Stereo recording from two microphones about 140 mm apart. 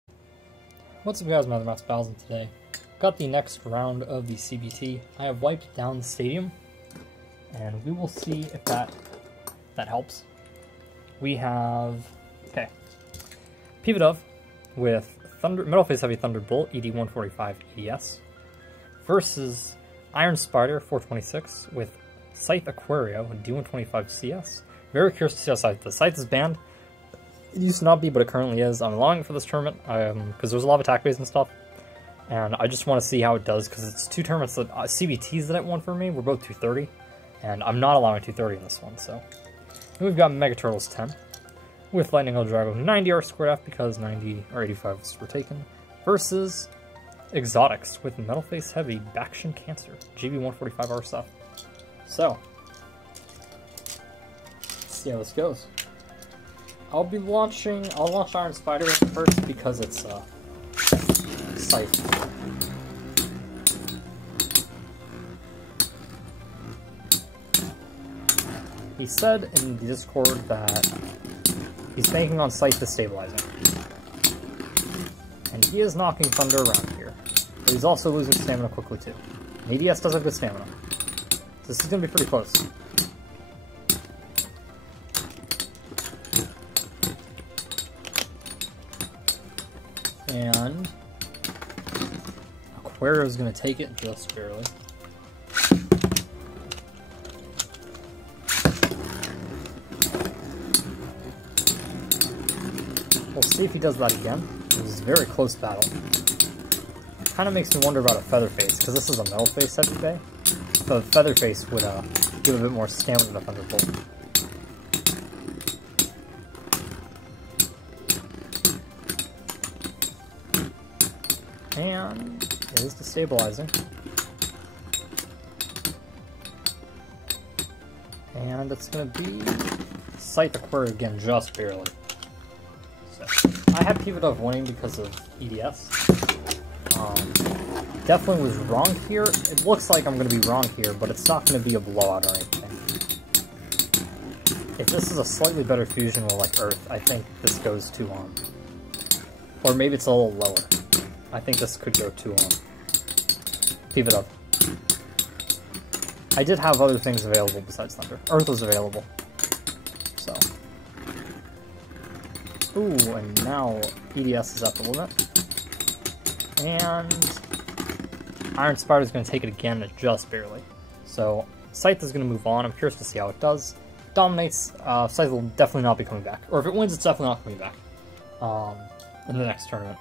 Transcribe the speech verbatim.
What's up guys, Mathematics Pals, and today got the next round of the C B T. I have wiped down the stadium, and we will see if that that helps. We have, okay, Pivot of with Thunder, Metal Face Heavy Thunderbolt, E D one forty-five E D S, versus Iron Spider four twenty-six with Scythe Aquario, D one twenty-five C S. Very curious to see how Scythe, the Scythe is banned. It used to not be, but it currently is. I'm allowing it for this tournament because um, there's a lot of attack base and stuff, and I just want to see how it does because it's two tournaments that uh, C B Ts that it won for me. We're both two thirty, and I'm not allowing two thirty in this one. So and we've got Mega Turtles ten with Lightning Eldrago ninety R squared F because ninety or eighty-five were taken, versus Exotics with Metal Face Heavy Bakshin Cancer G B one forty-five R stuff. So let's see how this goes. I'll be launching, I'll launch Iron Spider first because it's, uh, Scythe. He said in the Discord that he's banking on Scythe destabilizing. And he is knocking Thunder around here. But he's also losing stamina quickly too. And E D S does have good stamina. So this is going to be pretty close. And Aquario's going to take it just barely. We'll see if he does that again. This is a very close battle. Kind of makes me wonder about a Featherface, because this is a Metal Face heavy bay. So Featherface would uh, give a bit more stamina to the Thunderbolt. And it is destabilizing. And it's going to be Scythe Aquario again, just barely. So I had Pivot of winning because of E D S. Um, definitely was wrong here. It looks like I'm going to be wrong here, but it's not going to be a blowout or anything. If this is a slightly better fusion with like Earth, I think this goes two on. Or maybe it's a little lower. I think this could go two on. Pivot of. I did have other things available besides Thunder. Earth was available. So. Ooh, and now E D S is at the limit. And Iron Spider is going to take it again, just barely. So Scythe is going to move on. I'm curious to see how it does. Dominates. Uh, Scythe will definitely not be coming back. Or if it wins, it's definitely not coming back. Um, in the next tournament.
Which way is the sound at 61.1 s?
10° left (ahead or behind).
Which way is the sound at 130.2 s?
20° right (ahead or behind).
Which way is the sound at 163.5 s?
25° right (ahead or behind).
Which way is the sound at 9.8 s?
Centre (ahead or behind).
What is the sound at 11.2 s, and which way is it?
Speech, 15° right (ahead or behind).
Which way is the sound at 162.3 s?
10° left (ahead or behind).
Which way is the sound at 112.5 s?
20° right (ahead or behind).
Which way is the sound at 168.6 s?
15° right (ahead or behind).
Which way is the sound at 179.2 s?
35° right (ahead or behind).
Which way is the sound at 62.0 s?
20° left (ahead or behind).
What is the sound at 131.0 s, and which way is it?
Speech, 30° right (ahead or behind).